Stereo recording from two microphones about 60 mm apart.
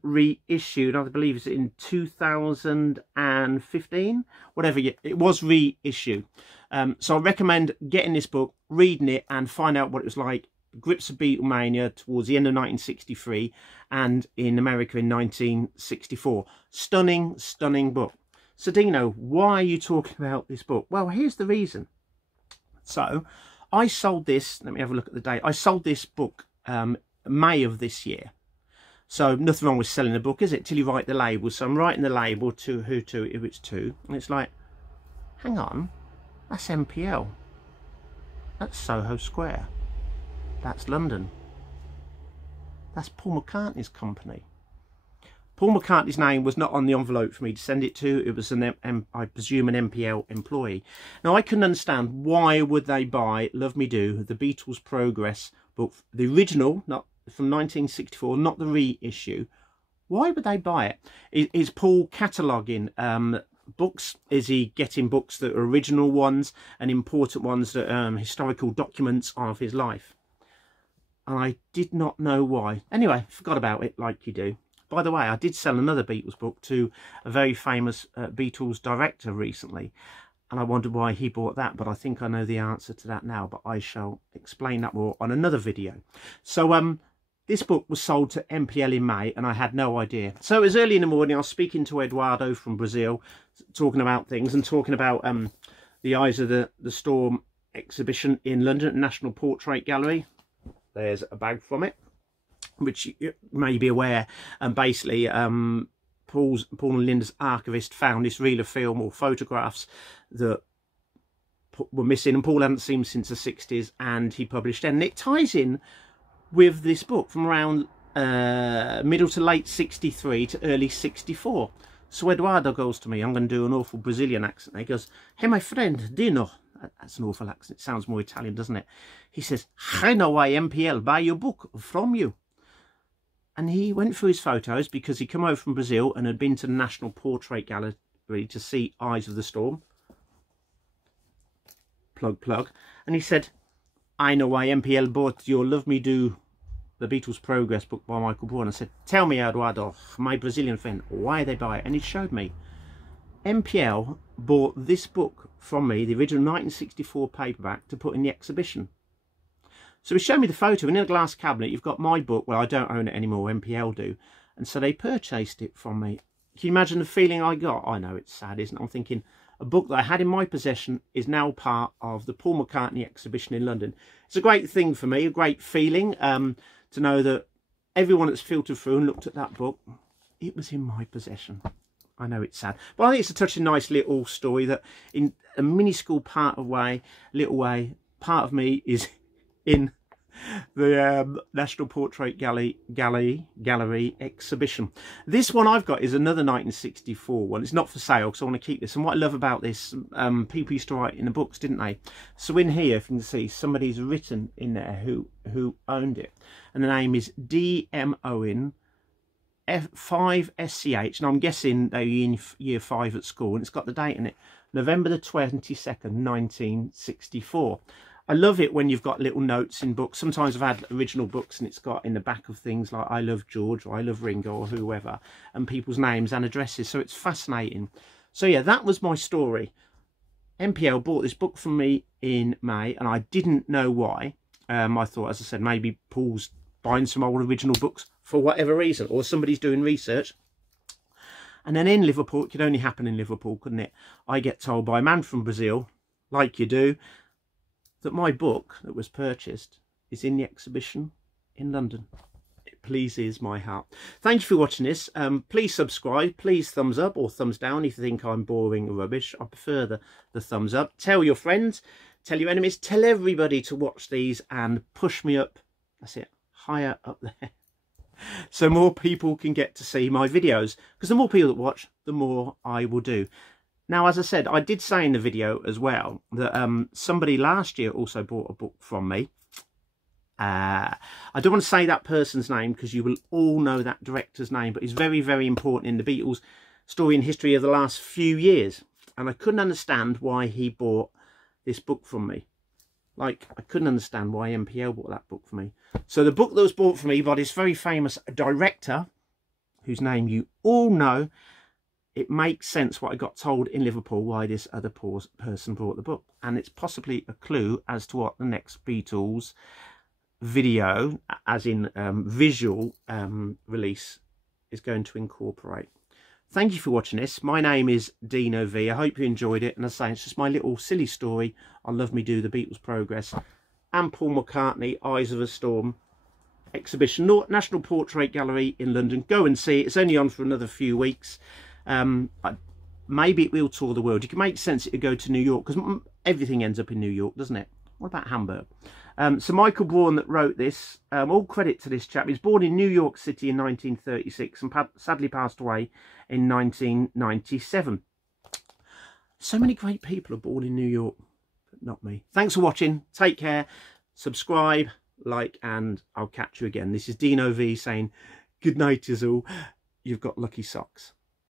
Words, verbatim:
reissued, I believe it's in two thousand fifteen, whatever year, it was reissued. Um, so I recommend getting this book, reading it, and find out what it was like. Grips of Beatlemania towards the end of nineteen sixty-three and in America in nineteen sixty-four. Stunning, stunning book. So Dino, why are you talking about this book? Well, here's the reason. So I sold this, let me have a look at the date. I sold this book um, May of this year. So nothing wrong with selling a book, is it? Till you write the label. So I'm writing the label to who to if it's to. And it's like, hang on, that's M P L. That's Soho Square. That's London. That's Paul McCartney's company. Paul McCartney's name was not on the envelope for me to send it to. It was an, M I presume, an M P L employee. Now I couldn't understand why would they buy Love Me Do, the Beatles Progress book, the original, not from nineteen sixty-four, not the reissue. Why would they buy it? Is, is Paul cataloguing um, books? Is he getting books that are original ones and important ones, that um, historical documents of his life? And I did not know why. Anyway, forgot about it, like you do. By the way, I did sell another Beatles book to a very famous uh, Beatles director recently. And I wondered why he bought that, but I think I know the answer to that now. But I shall explain that more on another video. So um, this book was sold to M P L in May, and I had no idea. So it was early in the morning. I was speaking to Eduardo from Brazil, talking about things and talking about um, the Eyes of the, the Storm exhibition in London, National Portrait Gallery. There's a bag from it, which you may be aware, and basically um, Paul's, Paul and Linda's archivist found this reel of film or photographs that were missing, and Paul hadn't seen them since the sixties, and he published it. And it ties in with this book from around uh, middle to late sixty-three to early sixty-four. So Eduardo goes to me, I'm going to do an awful Brazilian accent. He goes, hey, my friend, Dino. That's an awful accent. It sounds more Italian, doesn't it? He says, I know why M P L buy your book from you. And he went through his photos because he came over from Brazil and had been to the National Portrait Gallery to see Eyes of the Storm. Plug, plug. And he said, I know why M P L bought your Love Me Do, the Beatles Progress book by Michael Bourne. I said, tell me, Eduardo, my Brazilian friend, why they buy it. And he showed me. M P L bought this book from me, the original nineteen sixty-four paperback, to put in the exhibition. So he showed me the photo. In a glass cabinet, you've got my book. Well, I don't own it anymore, M P L do. And so they purchased it from me. Can you imagine the feeling I got? I know it's sad, isn't it? I'm thinking, a book that I had in my possession is now part of the Paul McCartney exhibition in London. It's a great thing for me, a great feeling um, to know that everyone that's filtered through and looked at that book, it was in my possession. I know it's sad, but I think it's a touching, nice little story that in a minuscule part of way, little way, part of me is in the um, National Portrait Gallery, Gallery Gallery exhibition. This one I've got is another nineteen sixty-four one. It's not for sale because I want to keep this. And what I love about this, um, people used to write in the books, didn't they? So in here, if you can see, somebody's written in there who who owned it, and the name is D M Owen F five S C H, and I'm guessing they're in year five at school, and it's got the date in it, November the twenty-second, nineteen sixty-four. I love it when you've got little notes in books. Sometimes I've had original books and it's got in the back of things like I love George or I love Ringo or whoever, and people's names and addresses, so it's fascinating. So yeah, that was my story. M P L bought this book from me in May and I didn't know why. Um, I thought, as I said, maybe Paul's buying some old original books for whatever reason, or somebody's doing research. And then in Liverpool, it could only happen in Liverpool, couldn't it? I get told by a man from Brazil, like you do, that my book that was purchased is in the exhibition in London. It pleases my heart. Thank you for watching this. Um, please subscribe. Please thumbs up or thumbs down if you think I'm boring or rubbish. I prefer the, the thumbs up. Tell your friends, tell your enemies, tell everybody to watch these and push me up. That's it. Higher up there. So more people can get to see my videos. Because the more people that watch, the more I will do. Now, as I said, I did say in the video as well that um, somebody last year also bought a book from me. Uh, I don't want to say that person's name because you will all know that director's name, but it's very, very important in the Beatles story and history of the last few years. And I couldn't understand why he bought this book from me. Like, I couldn't understand why M P L bought that book for me. So the book that was bought for me by this very famous director, whose name you all know, it makes sense what I got told in Liverpool why this other person brought the book. And it's possibly a clue as to what the next Beatles video, as in um, visual um, release, is going to incorporate. Thank you for watching this. My name is Dino V. I hope you enjoyed it. And as I say, it's just my little silly story. I love me do the Beatles Progress and Paul McCartney, Eyes of a Storm exhibition, National Portrait Gallery in London. Go and see it. It's only on for another few weeks. Um, maybe it will tour the world. You can make sense it to go to New York because everything ends up in New York, doesn't it? What about Hamburg? Um, so Michael Braun that wrote this, um, all credit to this chap. He was born in New York City in nineteen thirty-six and sadly passed away in nineteen ninety-seven. So many great people are born in New York, but not me. Thanks for watching. Take care. Subscribe, like, and I'll catch you again. This is Dino V saying good night is all. You've got lucky socks.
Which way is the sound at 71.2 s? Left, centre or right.
Centre.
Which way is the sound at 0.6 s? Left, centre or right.
Centre.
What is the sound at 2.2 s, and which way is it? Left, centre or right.
Speech, centre.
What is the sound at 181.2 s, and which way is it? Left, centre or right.
Speech, centre.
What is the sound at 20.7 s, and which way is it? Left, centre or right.
Speech, centre.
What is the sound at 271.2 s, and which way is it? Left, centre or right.
Speech, centre.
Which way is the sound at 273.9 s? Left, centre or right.
Centre.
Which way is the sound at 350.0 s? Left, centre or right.
Centre.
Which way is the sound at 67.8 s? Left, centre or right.
Centre.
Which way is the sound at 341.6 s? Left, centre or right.
Centre.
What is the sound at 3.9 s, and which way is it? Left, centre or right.
Speech, left.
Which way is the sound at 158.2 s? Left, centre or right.
Centre.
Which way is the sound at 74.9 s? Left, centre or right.
Centre.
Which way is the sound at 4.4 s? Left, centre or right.
Centre.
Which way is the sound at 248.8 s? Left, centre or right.
Centre.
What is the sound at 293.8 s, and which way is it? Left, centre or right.
Speech, centre.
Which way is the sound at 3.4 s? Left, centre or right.
Centre.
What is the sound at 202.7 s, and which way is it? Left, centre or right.
Speech, right.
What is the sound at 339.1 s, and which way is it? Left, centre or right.
Speech, centre.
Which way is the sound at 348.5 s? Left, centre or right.
Centre.